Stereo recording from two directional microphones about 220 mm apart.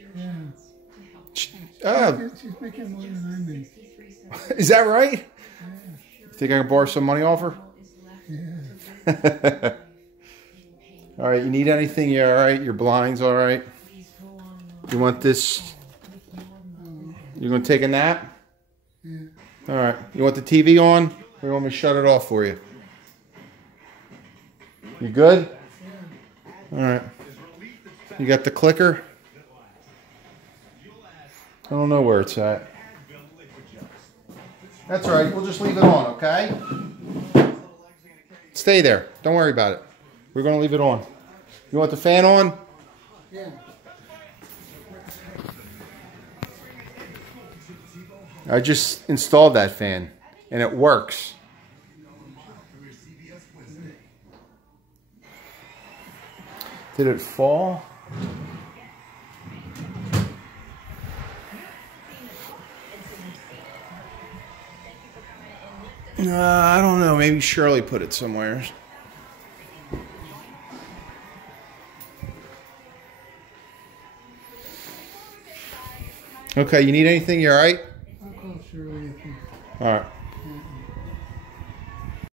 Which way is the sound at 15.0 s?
15° right (ahead or behind).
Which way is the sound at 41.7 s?
20° right (ahead or behind).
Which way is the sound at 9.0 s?
15° right (ahead or behind).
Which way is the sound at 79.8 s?
30° right (ahead or behind).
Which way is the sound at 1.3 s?
15° right (ahead or behind).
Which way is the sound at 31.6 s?
25° right (ahead or behind).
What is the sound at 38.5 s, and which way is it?
Speech, 25° right (ahead or behind).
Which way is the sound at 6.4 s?
20° right (ahead or behind).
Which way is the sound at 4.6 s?
20° right (ahead or behind).